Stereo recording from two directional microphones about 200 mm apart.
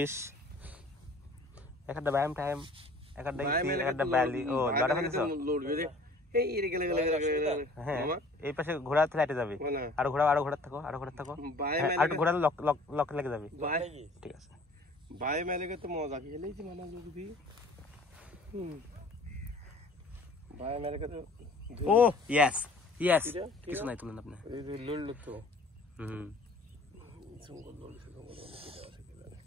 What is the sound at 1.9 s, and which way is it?
A man's voice, 10° right (ahead or behind).